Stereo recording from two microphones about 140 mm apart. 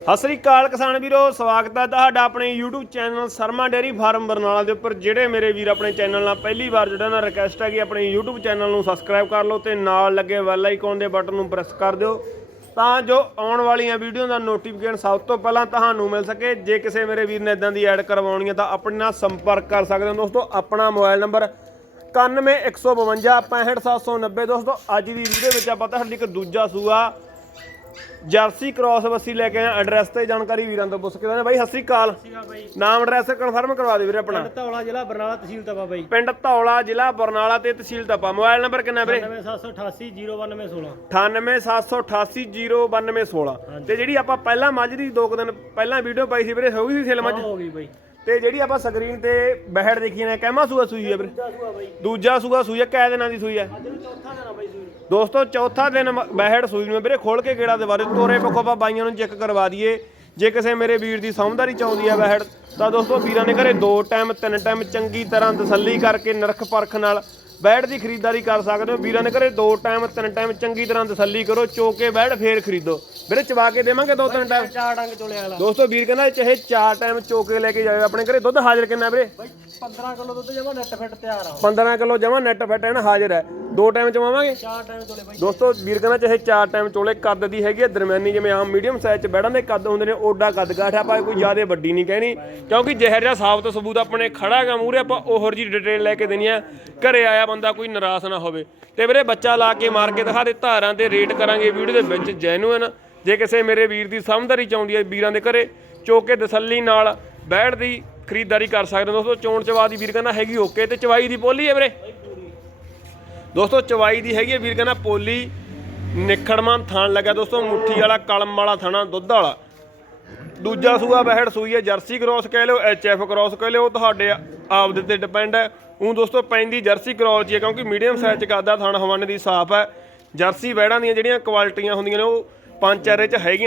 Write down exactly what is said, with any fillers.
ਸਤਿ ਸ੍ਰੀ ਅਕਾਲ ਕਿਸਾਨ ਵੀਰੋ, ਸਵਾਗਤ ਹੈ ਤੁਹਾਡਾ ਆਪਣੇ YouTube channel Sharma dairy farm Barnala के उपर। ਜਿਹੜੇ मेरे वीर अपने चैनल ਨਾਲ ਪਹਿਲੀ ਵਾਰ जुड़े ना रिक्वेस्ट है कि अपने यूट्यूब चैनल ਨੂੰ सबसक्राइब कर लो तो नाल लगे बैल आइकॉन के बटन ਨੂੰ प्रेस कर दिओ ਤਾਂ जो आने वाली वीडियो का नोटिफिकेशन सब तो पहला ਤੁਹਾਨੂੰ मिल सके। जे किसी मेरे वीर ने इदां दी ऐड करवाउणी है तो अपने नाल संपर्क कर सकते हो दोस्तों। अपना मोबाइल नंबर इक्यानवे एक सौ बवंजा पैंसठ सात सौ नब्बे। दोस्तों अज की वीडियो में आप ਤੁਹਾਡੇ एक दूजा सूआ जर्सी क्रॉस बस्सी लेके आए। एड्रैस ते जानकारी वीरां तो पुछ के देने। भाई सत श्री अकाल, नाम एड्रैस कन्फर्म करवा दे वीरे अपना। पिंड धौला जिला बरनाला तहसील तपा। भाई पिंड धौला जिला बरनाला ते तहसील तपा। मोबाइल नंबर कितना वीरे? अठानवे सात सौ अठासी जीरो बानवे सोलह। अठानवे सात सौ अठासी जीरो बानवे सोलह। ते जिहड़ी आपां पहला मੱਝ ਦੀ दो दिन पहला वीडियो पाई सी वीरे हो गई सी सेल मੱਝ? हो गई बाई। ਤੇ ਜਿਹੜੀ ਆਪਾਂ ਸਕਰੀਨ ਤੇ ਬਹਿੜ ਦੇਖੀ ਨੇ ਕਹਿਮਾ ਸੂਆ ਸੂਈ ਹੈ ਵੀਰੇ? ਦੂਜਾ ਸੂਆ ਸੂਈ ਹੈ। ਕਿੰਨੇ ਦਿਨਾਂ ਦੀ ਸੂਈ ਹੈ? ਚੌਥਾ ਦਿਨ ਆ ਬਾਈ ਸੂਈ। ਦੋਸਤੋ ਚੌਥਾ ਦਿਨ ਬਹਿੜ ਸੂਈ ਨੂੰ ਵੀਰੇ। ਖੋਲ ਕੇ ਗੇੜਾ ਦੇ ਬਾਰੇ ਤੋਰੇ ਪੱਖੋਂ ਆਪਾਂ ਬਾਈਆਂ ਨੂੰ ਚੈੱਕ ਕਰਵਾ ਦਈਏ। ਜੇ ਕਿਸੇ ਮੇਰੇ ਵੀਰ ਦੀ ਸਮਝਦਾਰੀ ਚਾਹੁੰਦੀ ਹੈ ਬਹਿੜ ਤਾਂ ਦੋਸਤੋ ਵੀਰਾਂ ਨੇ ਘਰੇ ਦੋ ਟਾਈਮ ਤਿੰਨ ਟਾਈਮ ਚੰਗੀ ਤਰ੍ਹਾਂ ਤਸੱਲੀ ਕਰਕੇ ਨਰਖ ਪਰਖ ਨਾਲ ਬਹਿੜ ਦੀ ਖਰੀਦਦਾਰੀ ਕਰ ਸਕਦੇ ਹੋ। ਵੀਰਾਂ ਨੇ ਘਰੇ ਦੋ ਟਾਈਮ ਤਿੰਨ ਟਾਈਮ ਚੰਗੀ ਤਰ੍ਹਾਂ ਤਸੱਲੀ ਕਰੋ, ਚੋ ਕੇ ਬਹਿੜ ਫੇਰ ਖਰੀਦੋ ਵੀਰੇ। ਚਵਾ ਕੇ ਦੇਵਾਂਗੇ ਦੋ ਤਿੰਨ ਟਾਈਮ ਚਾਰ ਡੰਗ ਚੋਲੇ ਵਾਲਾ। ਦੋਸਤੋ ਵੀਰ ਕਹਿੰਦਾ ਚਾਹੇ ਚਾਰ ਟਾਈਮ ਚੋ ਕੇ ਲੈ ਕੇ ਜਾਵੇ ਆਪਣੇ ਘਰੇ। ਦੁੱਧ ਹਾਜ਼ਰ ਕਿੰਨਾ ਵੀਰੇ? ਪੰਦਰਾਂ ਕਿਲੋ ਦੁੱਧ ਜਮਾ ਨੈਟ ਫਿੱਟ ਤਿਆਰ ਆ। ਪੰਦਰਾਂ ਕਿਲੋ ਜਮਾ ਨੈਟ ਫਿੱਟ ਐਨ ਹਾਜ਼ਰ ਹੈ। ਦੋ ਟਾਈਮ ਚਵਾਵਾਂਗੇ ਚਾਰ ਟਾਈਮ ਚੋਲੇ ਬਾਈ। ਦੋਸਤੋ ਵੀਰ ਕਹਿੰਦਾ ਚਾਹੇ ਚਾਰ ਟਾਈਮ ਚੋਲੇ। ਕੱਦ ਦੀ ਹੈਗੀ ਹੈ ਦਰਮਿਆਨੀ, ਜਿਵੇਂ ਆਮ ਮੀਡੀਅਮ ਸਾਈਜ਼ ਚ ਬੈੜਾਂ ਦੇ ਕੱਦ ਹੁੰਦੇ ਨੇ ਓਡਾ ਕੱਦ ਕਾਠ। ਆਪਾਂ ਕੋਈ ਜ਼ਿਆਦਾ ਵੱਡੀ ਨਹੀਂ ਕਹਿਣੀ ਕਿਉਂਕਿ ਜਿਹੋ ਜਿਹਾ ਸਾਬਤ ਸਬੂਤ ਆਪਣੇ ਖੜਾ ਹੈਗਾ ਮੂਹਰੇ ਆਪਾਂ ਉਹੋ ਜਿਹੀ ਡਿਟੇਲ ਲੈ ਕੇ ਦੇਣੀ ਆ। ਘਰੇ ਆਇਆ ਬੰਦਾ ਕੋਈ ਨਿਰਾਸ਼ ਨਾ ਹੋਵੇ। ਤੇ ਵੀਰੇ ਬੱਚਾ ਲਾ ਕੇ ਮਾਰ ਕੇ ਦਿਖਾ ਦੇ। ਧਾਰਾਂ ਤੇ ਰੇਟ ਕਰਾਂਗੇ ਵੀਡੀਓ ਦੇ ਵਿੱਚ ਜੈਨੂਇਨ। ਜੇ ਕਿਸੇ ਮੇਰੇ ਵੀਰ ਦੀ ਸਮਝਦਾਰੀ ਚਾਹੁੰਦੀ ਹੈ ਵੀਰਾਂ ਦੇ ਘਰੇ ਚੋ ਕੇ ਤਸੱਲੀ ਨਾਲ ਬੈੜ ਦੀ ਖਰੀਦਦਾਰੀ ਕਰ ਸਕਦੇ ਹੋ। ਦੋਸਤੋ ਚੋਣ ਚਵਾ ਦੀ ਵੀਰ ਕਹਿੰਦਾ ਹੈਗੀ ਓਕੇ। ਤੇ ਚਵਾਈ ਦੀ ਪੋਲੀ ਹੈ ਵੀਰੇ? ਦੋਸਤੋ ਚਵਾਈ ਦੀ ਹੈਗੀ ਹੈ ਵੀਰ ਕਹਿੰਦਾ ਪੋਲੀ। ਨਿਖੜਵਾਂ ਥਣ ਲੱਗਾ ਦੋਸਤੋ, ਮੁੱਠੀ ਵਾਲਾ ਕਲਮ ਵਾਲਾ ਥਣਾ ਦੁੱਧ ਵਾਲਾ। ਦੂਜਾ ਸੂਆ ਬਹਿੜ ਸੂਈ ਹੈ। ਜਰਸੀ ਕ੍ਰੋਸ ਕਹਿ ਲਿਓ, ਐਚ ਐਫ ਕ੍ਰੋਸ ਕਹਿ ਲਿਓ, ਤੁਹਾਡੇ ਆਪ ਦੇ ਤੇ ਡਿਪੈਂਡ ਹੈ। ਉਹ ਦੋਸਤੋ ਪੈਂਦੀ ਜਰਸੀ ਕ੍ਰੋਸ ਹੀ ਹੈ ਕਿਉਂਕਿ ਮੀਡੀਅਮ ਸਾਈਜ਼ ਚ ਕਰਦਾ ਥਣ ਹਵਾਨੇ ਦੀ ਸਾਫ਼ ਹੈ। ਜਰਸੀ ਬਹਿੜਾਂ ਦੀਆਂ ਜਿਹੜੀਆਂ ਕੁਆਲਿਟੀਆਂ ਹੁੰਦੀਆਂ ਨੇ ਉਹ ਪੰਜ ਚਾਰੇ ਚ ਹੈਗੀਆਂ।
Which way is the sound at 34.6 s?
5° left (ahead or behind).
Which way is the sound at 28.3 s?
10° right (ahead or behind).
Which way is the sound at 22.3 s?
15° right (ahead or behind).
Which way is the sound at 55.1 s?
15° right (ahead or behind).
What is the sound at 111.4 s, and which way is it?
Speech, 5° left (ahead or behind).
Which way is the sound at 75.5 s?
50° right (ahead or behind).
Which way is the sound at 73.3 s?
25° right (ahead or behind).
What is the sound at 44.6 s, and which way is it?
A man's voice, 15° right (ahead or behind).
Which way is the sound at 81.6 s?
20° right (ahead or behind).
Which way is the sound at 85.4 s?
15° right (ahead or behind).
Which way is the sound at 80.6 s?
15° left (ahead or behind).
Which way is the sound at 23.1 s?
25° right (ahead or behind).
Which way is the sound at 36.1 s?
10° right (ahead or behind).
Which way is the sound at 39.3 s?
5° left (ahead or behind).